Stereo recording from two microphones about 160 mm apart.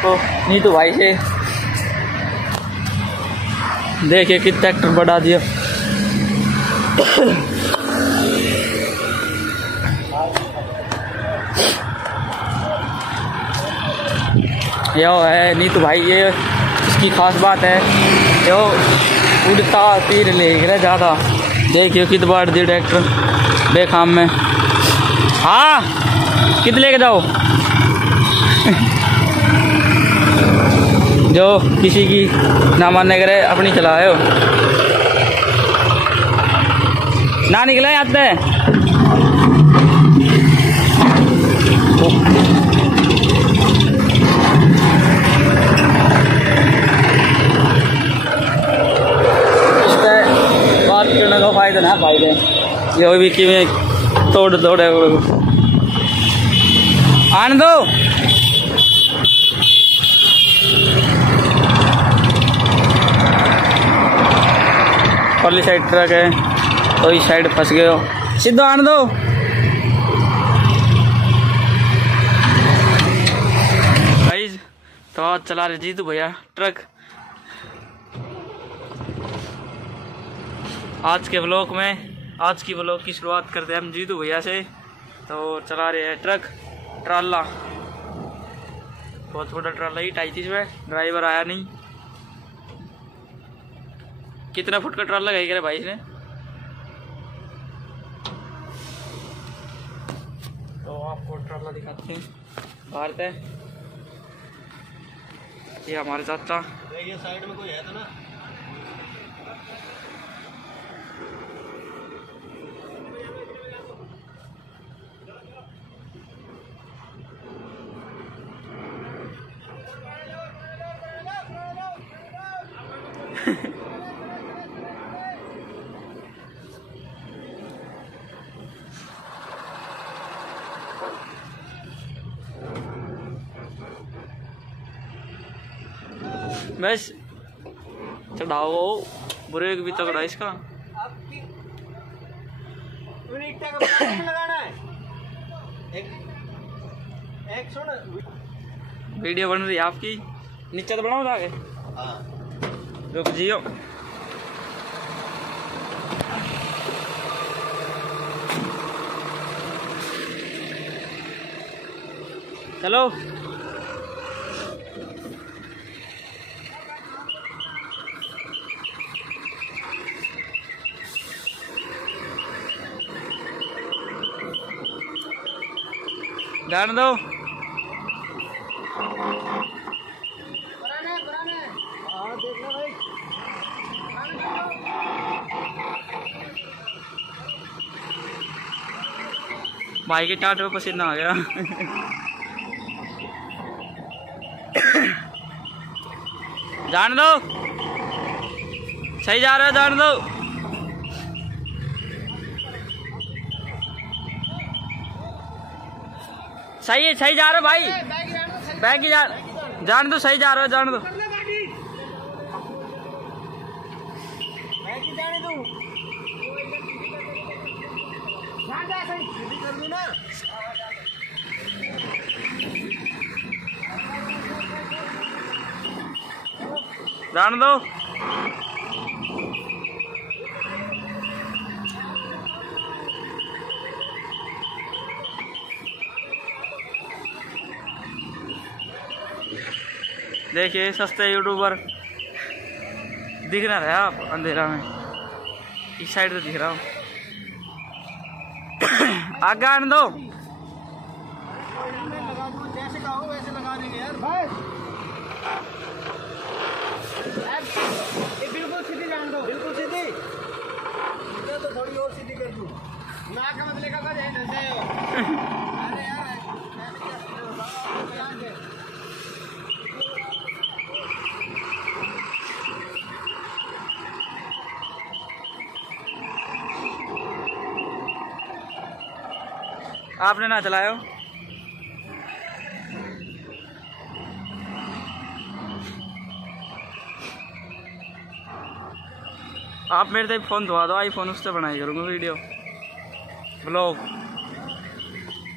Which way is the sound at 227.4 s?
10° left (ahead or behind).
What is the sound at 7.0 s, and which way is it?
Cough, 30° right (ahead or behind).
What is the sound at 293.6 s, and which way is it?
Speech, 15° left (ahead or behind).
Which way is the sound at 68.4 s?
20° right (ahead or behind).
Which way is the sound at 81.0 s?
Centre (ahead or behind).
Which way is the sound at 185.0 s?
Centre (ahead or behind).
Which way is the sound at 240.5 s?
10° left (ahead or behind).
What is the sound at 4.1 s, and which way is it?
Speech, centre (ahead or behind).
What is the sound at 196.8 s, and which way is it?
Speech, 5° right (ahead or behind).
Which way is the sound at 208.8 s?
20° left (ahead or behind).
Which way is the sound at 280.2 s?
15° left (ahead or behind).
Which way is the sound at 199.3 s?
5° left (ahead or behind).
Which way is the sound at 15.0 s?
25° left (ahead or behind).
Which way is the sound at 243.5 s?
10° left (ahead or behind).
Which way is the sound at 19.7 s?
20° left (ahead or behind).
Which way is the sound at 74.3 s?
5° left (ahead or behind).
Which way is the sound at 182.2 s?
Centre (ahead or behind).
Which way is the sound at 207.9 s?
85° left.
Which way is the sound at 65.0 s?
10° right (ahead or behind).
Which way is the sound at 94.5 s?
5° left (ahead or behind).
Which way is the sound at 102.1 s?
45° left (ahead or behind).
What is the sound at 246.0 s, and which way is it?
Speech, 10° left (ahead or behind).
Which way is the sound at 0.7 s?
25° left (ahead or behind).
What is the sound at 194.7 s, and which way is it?
Throat clearing, 15° left (ahead or behind).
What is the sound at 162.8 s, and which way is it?
Speech, 20° right (ahead or behind).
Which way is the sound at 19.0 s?
70° left (ahead or behind).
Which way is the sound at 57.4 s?
10° right (ahead or behind).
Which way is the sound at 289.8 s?
10° left (ahead or behind).